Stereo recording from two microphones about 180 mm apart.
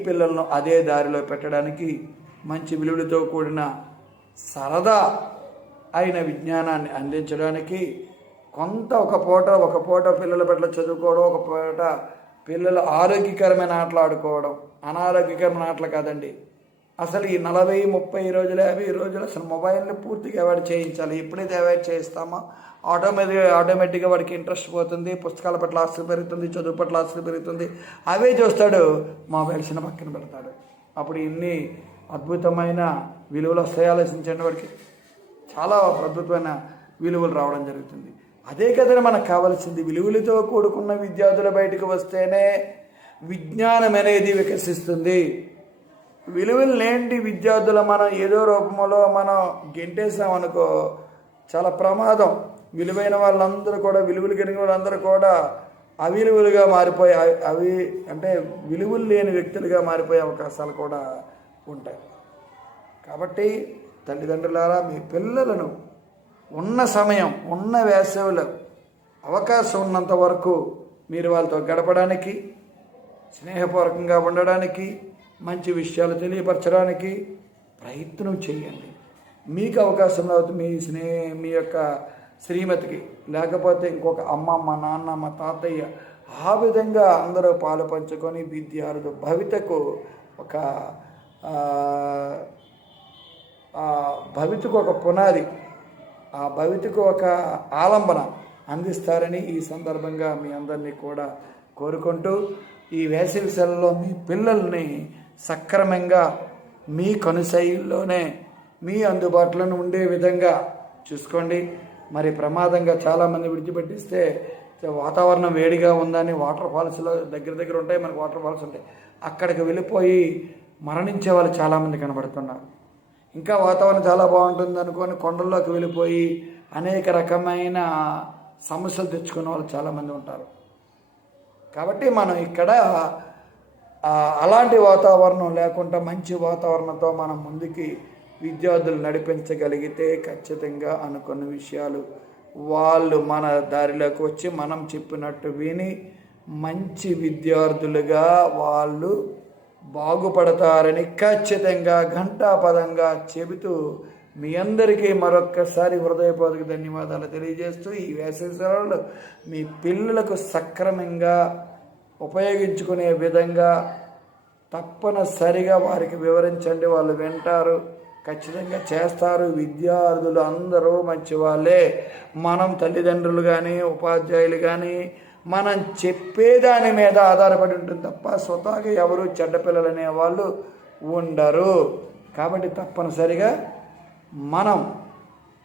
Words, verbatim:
పిల్లలను అదే దారిలో పెట్టడానికి మంచి విలువలతో కూడిన సరదా అయిన విజ్ఞానాన్ని అందించడానికి కొంత ఒక పూట ఒక పూట పిల్లల పట్ల చదువుకోవడం, ఒక పూట పిల్లలు ఆరోగ్యకరమైన ఆటలు ఆడుకోవడం. అనారోగ్యకరమైన ఆటలు కాదండి. అసలు ఈ నలభై ముప్పై రోజులు యాభై రోజులు అసలు మొబైల్ని పూర్తిగా అవాయిడ్ చేయించాలి. ఎప్పుడైతే అవాయిడ్ చేస్తామో ఆటోమేటిక్గా ఆటోమేటిక్గా వాడికి ఇంట్రెస్ట్ పోతుంది, పుస్తకాల పట్ల ఆసక్తి పెరుగుతుంది, చదువు పట్ల ఆసక్తి పెరుగుతుంది. అవే చూస్తాడు, మొబైల్స్ని పక్కన పెడతాడు. అప్పుడు ఇన్ని అద్భుతమైన విలువలు వస్తాయి. ఆలోచించండి, వాడికి చాలా అద్భుతమైన విలువలు రావడం జరుగుతుంది. అదే కదండి మనకు కావాల్సింది. విలువలతో కూడుకున్న విద్యార్థులు బయటకు వస్తేనే విజ్ఞానం అనేది వికసిస్తుంది. విలువలు లేని విద్యార్థులు మనం ఏదో రూపంలో మనం గెంటేసామనుకో చాలా ప్రమాదం. విలువైన వాళ్ళందరూ కూడా, విలువలు కలిగిన వాళ్ళందరూ కూడా అవిలువలుగా మారిపోయే అవి అంటే విలువలు లేని వ్యక్తులుగా మారిపోయే అవకాశాలు కూడా ఉంటాయి. కాబట్టి తల్లిదండ్రులారా, మీ పిల్లలను ఉన్న సమయం, ఉన్న వేసవిలో అవకాశం ఉన్నంత వరకు మీరు వాళ్ళతో గడపడానికి, స్నేహపూర్వకంగా ఉండడానికి, మంచి విషయాలు తెలియపరచడానికి ప్రయత్నం చేయండి. మీకు అవకాశం అవుతుంది మీ స్నేహ మీ యొక్క శ్రీమతికి, లేకపోతే ఇంకొక అమ్మ, మా నాన్న, మా తాతయ్య, ఆ విధంగా అందరూ పాలు పంచుకొని విద్యార్థి భవితకు ఒక భవితకు ఒక పునాది, ఆ భవితకు ఒక ఆలంబన అందిస్తారని ఈ సందర్భంగా మీ అందరినీ కూడా కోరుకుంటూ, ఈ వేసవి సెలవులో మీ పిల్లల్ని సక్రమంగా మీ కనుసైల్లోనే మీ అందుబాటులో ఉండే విధంగా చూసుకోండి. మరి ప్రమాదంగా చాలామంది విడిచిపెట్టిస్తే వాతావరణం వేడిగా ఉందని వాటర్ ఫాల్స్లో దగ్గర దగ్గర ఉంటాయి, మనకు వాటర్ ఫాల్స్ ఉంటాయి, అక్కడికి వెళ్ళిపోయి మరణించే వాళ్ళు చాలామంది కనబడుతున్నారు. ఇంకా వాతావరణం చాలా బాగుంటుంది అనుకొని కొండల్లోకి వెళ్ళిపోయి అనేక రకమైన సమస్యలు తెచ్చుకునే వాళ్ళు చాలామంది ఉంటారు. కాబట్టి మనం ఇక్కడ అలాంటి వాతావరణం లేకుండా మంచి వాతావరణంతో మనం ముందుకి విద్యార్థులు నడిపించగలిగితే ఖచ్చితంగా అనుకున్న విషయాలు వాళ్ళు మన దారిలోకి వచ్చి మనం చెప్పినట్టు విని మంచి విద్యార్థులుగా వాళ్ళు బాగుపడతారని ఖచ్చితంగా ఘంటాపదంగా చెబుతూ మీ అందరికీ మరొక్కసారి హృదయపూర్వక ధన్యవాదాలు తెలియజేస్తూ, ఈ వేసవి సెలవులు మీ పిల్లలకు సక్రమంగా ఉపయోగించుకునే విధంగా తప్పనిసరిగా వారికి వివరించండి. వాళ్ళు వింటారు, ఖచ్చితంగా చేస్తారు. విద్యార్థులు అందరూ మంచి వాళ్ళే. మనం తల్లిదండ్రులు కానీ ఉపాధ్యాయులు కానీ మనం చెప్పేదాని మీద ఆధారపడి ఉంటుంది తప్ప స్వతహాగా ఎవరు చెడ్డ పిల్లలు అనేవాళ్ళు ఉండరు. కాబట్టి తప్పనిసరిగా మనం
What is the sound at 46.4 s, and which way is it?
A man's voice, 10° left (ahead or behind).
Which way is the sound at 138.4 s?
Centre (ahead or behind).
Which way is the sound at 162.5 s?
Centre (ahead or behind).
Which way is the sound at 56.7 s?
Centre (ahead or behind).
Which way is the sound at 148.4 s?
15° left (ahead or behind).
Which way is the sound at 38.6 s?
10° left (ahead or behind).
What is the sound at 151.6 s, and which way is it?
A man's voice, 15° left (ahead or behind).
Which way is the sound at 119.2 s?
5° left (ahead or behind).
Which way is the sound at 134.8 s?
15° left (ahead or behind).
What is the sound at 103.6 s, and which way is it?
A man's voice, 5° left (ahead or behind).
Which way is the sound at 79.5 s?
Centre (ahead or behind).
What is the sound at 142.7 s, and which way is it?
A man's voice, 15° left (ahead or behind).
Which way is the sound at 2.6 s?
15° left (ahead or behind).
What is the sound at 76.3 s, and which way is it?
A man's voice, 5° right (ahead or behind).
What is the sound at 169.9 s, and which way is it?
A man's voice, 10° left (ahead or behind).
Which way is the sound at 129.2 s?
10° right (ahead or behind).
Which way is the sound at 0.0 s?
10° left (ahead or behind).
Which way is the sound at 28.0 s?
10° left (ahead or behind).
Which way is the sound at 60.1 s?
15° left (ahead or behind).